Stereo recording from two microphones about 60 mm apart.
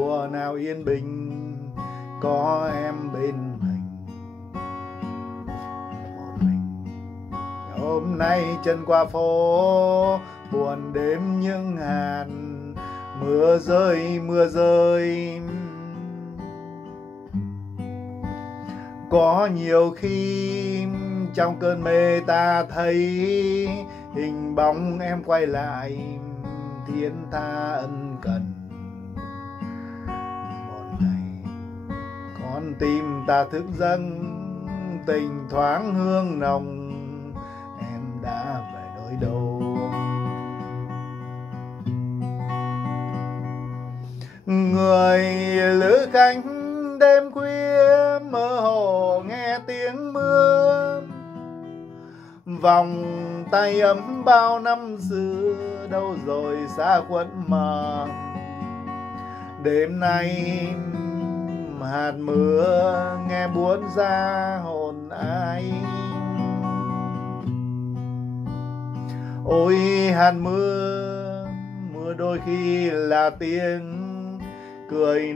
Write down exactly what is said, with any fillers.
Mùa nào yên bình có em bên mình, một mình hôm nay chân qua phố buồn đêm những hạt mưa rơi mưa rơi. Có nhiều khi trong cơn mê ta thấy hình bóng em quay lại thiên tha ân cần. Một ngày con tim ta thức giấc tình thoáng hương nồng em đã về nơi đâu. Người lữ khách đêm khuya mơ hồ nghe tiếng mưa, vòng tay ấm bao năm xưa đâu rồi xa khuất mờ. Đêm nay hạt mưa nghe buốt ra hồn ai. Ôi hạt mưa, mưa đôi khi là tiếng cười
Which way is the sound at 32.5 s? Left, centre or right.
Centre.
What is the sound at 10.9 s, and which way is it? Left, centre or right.
Music, centre.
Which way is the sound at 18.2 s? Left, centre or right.
Centre.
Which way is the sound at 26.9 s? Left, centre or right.
Centre.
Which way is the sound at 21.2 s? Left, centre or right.
Centre.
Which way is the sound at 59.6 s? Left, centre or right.
Centre.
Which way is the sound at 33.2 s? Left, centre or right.
Centre.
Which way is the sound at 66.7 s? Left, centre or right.
Centre.